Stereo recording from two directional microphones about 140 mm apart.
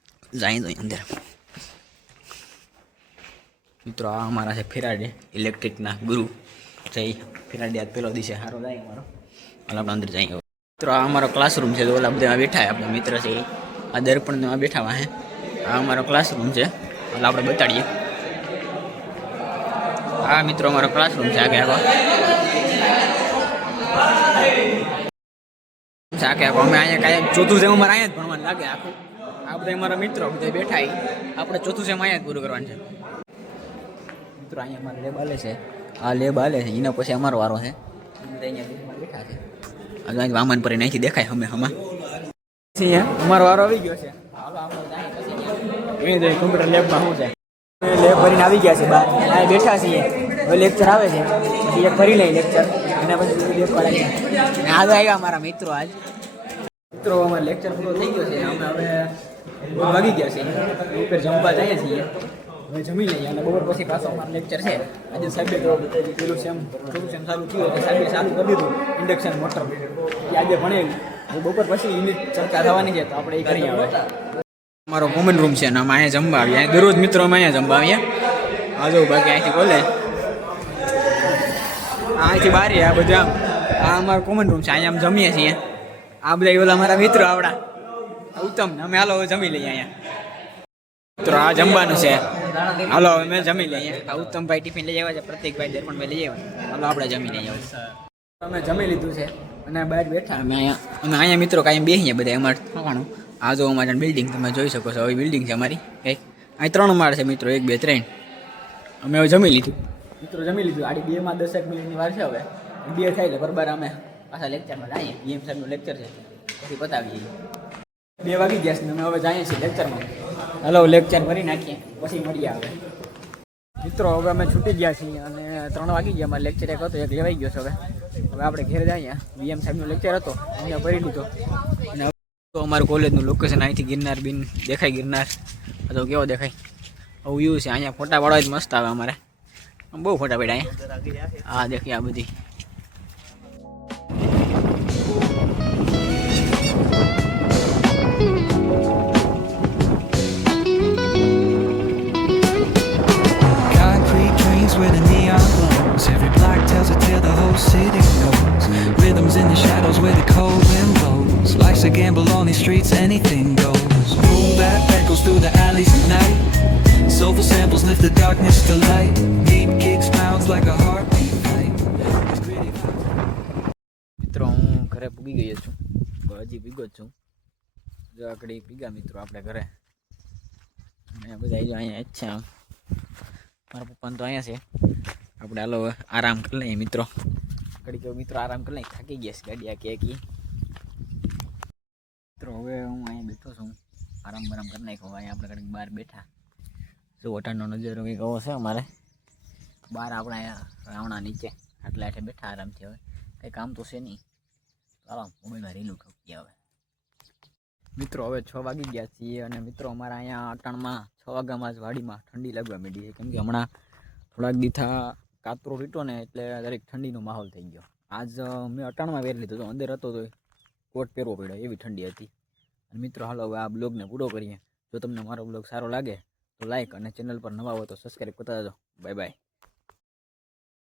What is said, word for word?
જાય તો અંદર મિત્રો આ અમારા છે ફેરાડે ઇલેક્ટ્રિકના ગુરુ જઈ ફેરાડે આજ પહેલો દિવસે સારો જાય અમારો એટલે આપણે અંદર જઈએ મિત્રો આ અમારો ક્લાસરૂમ છે તો ઓલા બધા બેઠા આપણા મિત્ર છે આ દર્પણ બેઠા હે આ અમારો ક્લાસરૂમ છે એટલે આપણે બતાડીએ આ મિત્રો અમારો ક્લાસરૂમ છે આગે આખો આગે આખો અમે અહીંયા કાંઈ ચોથું સેમ અમારે અહીંયા જ ભણવાનું લાગે આખું આ બધા અમારા મિત્રો બધા બેઠા આપણે ચોથું સેમ અહીંયા જ પૂરું કરવાનું છે મિત્રો અહીંયા અમારે લેબ હાલે છે આ લેબ હાલે છે એના પછી અમારો વારો છે અહીંયા બેઠા છે અહીંયા વામન પર અહીંથી દેખાય અમે હમણાં અમારો વારો આવી ગયો છે કમ્પ્યુટર લેબમાં શું છે લેબ ભરીને આવી ગયા છે બહાર આ બેઠા છીએ હવે લેક્ચર આવે છે પછી એક ભરી લઈ લેક્ચર એના પછી લેબ પડાવી આજ આવ્યા અમારા મિત્રો આજ મિત્રો અમારે લેક્ચર પૂરો થઈ ગયો છે અમે હવે વાગી ગયા છે ઉપર જમવા જઈએ છીએ હવે જમી લઈએ અને બપોર પછી પાછો અમારું લેક્ચર છે આજે સાહેબે તો પેલું સેમ થોડું સેમ સારું થયું એટલે સાહેબે ચાલુ કરી દીધું ઇન્ડક્શન મોટર એ આજે ભણેલું બપોર પછી યુનિટ ચર્ચા થવાની છે તો આપણે એ કરી આવે અમારો કોમન રૂમ છે અને અમે અહીંયા જમવા આવીએ દરરોજ મિત્રો અમે અહીંયા જમવા આવીએ આ જો બાકી અહીંથી બોલે અહીંથી બારી આ બધા આ અમારો કોમન રૂમ છે અહીંયા અમે જમીએ છીએ આ બધા ઓલા અમારા મિત્રો આવડા ઉત્તમ અમે હાલો જમી લઈએ અહીંયા મિત્રો આ જમવાનું છે હાલો અમે જમી લઈએ આ ઉત્તમભાઈ ટિફિન લઈ આવ્યા છે પ્રતિકભાઈ દર્પણભાઈ લઈ આવ્યા હાલો આપણે જમી લઈએ અમે જમી લીધું છે અને બહાર બેઠા અમે અહીંયા અમે અહીંયા મિત્રો કાંઈ બેસીએ બધા અમારે થવાનું આ જો અમારી બિલ્ડિંગ તમે જોઈ શકો છો આવી બિલ્ડિંગ છે અમારી કંઈક અહીં ત્રણ માળ છે મિત્રો એક બે ત્રણ અમે હવે જમી લીધું મિત્રો જમી લીધું આડી બેમાં દસેક મિનિટની વાર છે હવે બે થાય એટલે બરાબર અમે પાછા લેક્ચરમાં જઈએ બીએમ સાહેબનું લેક્ચર છે પછી પતાવીએ બે વાગી ગયા છે અમે હવે જઈએ છીએ લેક્ચરમાં હલો લેક્ચર ભરી નાખીએ પછી મળીએ આવે મિત્રો હવે અમે છૂટી ગયા છીએ અને ત્રણ વાગી ગયા અમારે લેક્ચર એક હતો એક લેવાઈ ગયો છે હવે હવે આપણે ઘેર જઈએ વીએમ સાહેબનો લેક્ચર હતો અહીંયા ભરી લીધો અને તો અમારું કોલેજનું લોકેશન અહીંથી ગિરનાર બિન દેખાય ગિરનાર તો કેવો દેખાય આવું વ્યૂ છે અહીંયા ફોટા પાડવા જ મસ્ત આવે અમારે બહુ ફોટા પડ્યા અહીંયા હા દેખીએ આ બધી where the neon glows, every block tells a tale the whole city knows. Rhythms in the shadows where the cold wind blows. Life's a gamble on these streets, anything goes. Boom bap echoes through the alleys at night. Soulful samples lift the darkness to light. Deep kicks pounds like a heartbeat fight. મિત્રો હું ઘરે પૂગી ગયો છું હજી પીગો જ છું જો આકડી પીગા મિત્રો આપણે ઘરે અને બધા જો અહીંયા જ છે મારા પપ્પાને તો અહીંયા છે આપણે હાલો આરામ કરી લઈએ મિત્રો ઘડી કહો મિત્રો આરામ કરી લઈએ થાકી ગયા છે ગાડી આ કે કી મિત્રો હવે હું અહીંયા બેઠો છું આરામ બરામ કરી નાખ્યો અહીંયા આપણે ઘડી બહાર બેઠા જો વટાણનો નજારો કંઈક આવો છે અમારે બહાર આપણે અહીંયા રાવણા નીચે આટલા આઠે બેઠા આરામથી હવે કંઈ કામ તો છે નહીં ચાલો મોબાઈલમાં રીલું ખપીએ હવે મિત્રો હવે છ વાગી ગયા છીએ અને મિત્રો અમારા અહીંયા અટાણમાં છ વાગ્યામાં જ વાડીમાં ઠંડી લાગવા માંડી છે કેમ કે હમણાં થોડાક દીથા કાતરો રીટો ને એટલે દરેક ઠંડીનો માહોલ થઈ ગયો આજ મેં અટાણમાં પહેરી લીધો તો અંદર હતો તો કોટ પહેરવો પડ્યો એવી ઠંડી હતી અને મિત્રો હાલો હવે આ બ્લોગને પૂરો કરીએ જો તમને મારો બ્લોગ સારો લાગે તો લાઈક અને ચેનલ પર નવા હોય તો સબસ્ક્રાઈબ કરતા જાઓ બાય બાય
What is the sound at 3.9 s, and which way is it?
Speech, 15° right (ahead or behind).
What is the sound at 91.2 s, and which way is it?
A man's voice, centre (ahead or behind).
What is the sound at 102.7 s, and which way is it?
A man's voice, 30° right (ahead or behind).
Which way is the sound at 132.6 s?
Centre (ahead or behind).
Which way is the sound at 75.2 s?
Centre (ahead or behind).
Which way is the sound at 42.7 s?
15° right (ahead or behind).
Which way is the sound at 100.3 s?
50° left (ahead or behind).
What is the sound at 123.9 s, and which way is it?
Speech, 10° left (ahead or behind).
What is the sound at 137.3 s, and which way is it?
Speech, centre (ahead or behind).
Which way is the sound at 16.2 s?
25° left (ahead or behind).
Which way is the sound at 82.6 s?
5° right (ahead or behind).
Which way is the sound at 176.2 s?
10° left (ahead or behind).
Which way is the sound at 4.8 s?
5° left (ahead or behind).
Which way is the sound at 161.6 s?
Centre (ahead or behind).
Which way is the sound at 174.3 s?
5° left (ahead or behind).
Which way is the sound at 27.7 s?
25° right (ahead or behind).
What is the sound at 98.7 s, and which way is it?
A man's voice, 5° left (ahead or behind).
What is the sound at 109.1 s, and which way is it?
Speech, 10° left (ahead or behind).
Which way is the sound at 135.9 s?
10° right (ahead or behind).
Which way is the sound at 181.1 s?
Centre (ahead or behind).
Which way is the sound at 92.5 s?
5° right (ahead or behind).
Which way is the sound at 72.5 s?
5° left (ahead or behind).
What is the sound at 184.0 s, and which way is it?
Speech, 15° right (ahead or behind).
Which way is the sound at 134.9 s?
20° right (ahead or behind).